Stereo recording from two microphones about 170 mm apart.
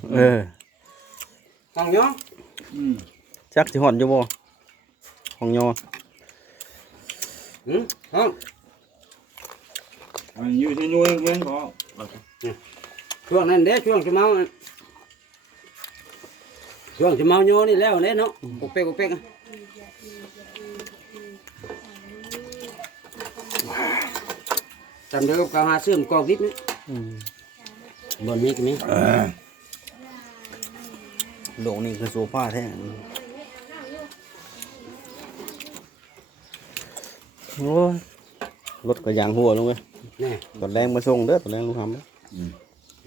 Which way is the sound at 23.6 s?
20° left (ahead or behind).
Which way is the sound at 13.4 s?
65° left (ahead or behind).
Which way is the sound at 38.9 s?
25° left (ahead or behind).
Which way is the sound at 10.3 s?
15° left (ahead or behind).